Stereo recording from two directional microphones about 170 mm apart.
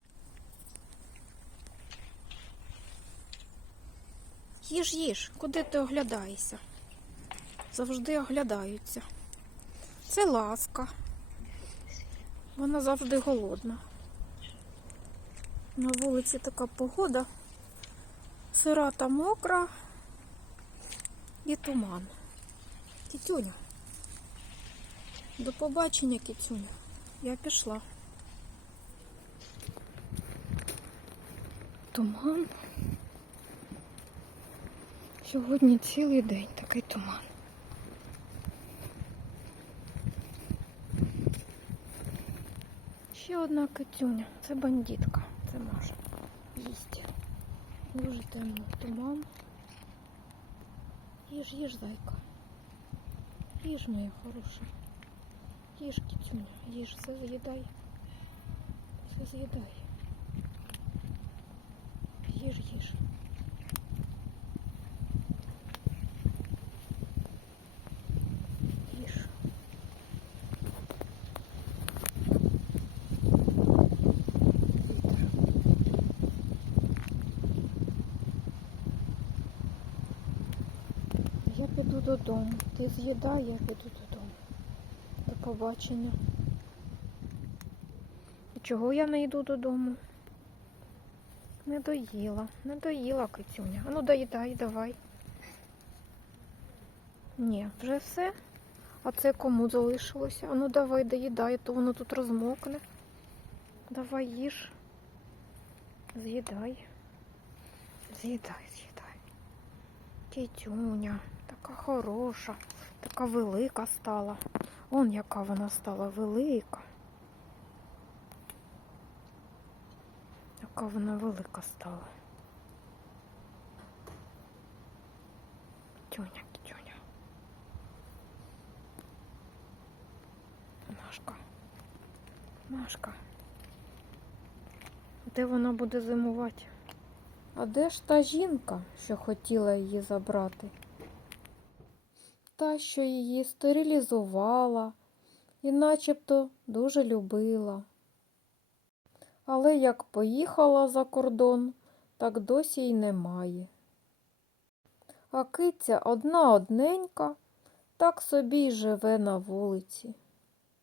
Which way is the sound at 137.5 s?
25° left (ahead or behind).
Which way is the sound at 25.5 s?
25° left (ahead or behind).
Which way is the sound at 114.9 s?
Centre (ahead or behind).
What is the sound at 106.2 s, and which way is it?
Speech, 10° left (ahead or behind).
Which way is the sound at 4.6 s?
Centre (ahead or behind).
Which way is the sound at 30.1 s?
90° left.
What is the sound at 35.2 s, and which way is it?
Speech, 35° right (ahead or behind).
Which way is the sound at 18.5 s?
10° left (ahead or behind).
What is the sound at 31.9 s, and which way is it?
Speech, 30° right (ahead or behind).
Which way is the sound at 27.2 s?
10° left (ahead or behind).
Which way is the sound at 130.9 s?
Centre (ahead or behind).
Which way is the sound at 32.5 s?
55° right (ahead or behind).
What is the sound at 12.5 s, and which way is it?
Speech, centre (ahead or behind).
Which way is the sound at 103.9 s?
5° left (ahead or behind).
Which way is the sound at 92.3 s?
Centre (ahead or behind).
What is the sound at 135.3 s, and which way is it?
A woman's voice, 20° right (ahead or behind).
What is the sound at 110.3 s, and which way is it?
Speech, centre (ahead or behind).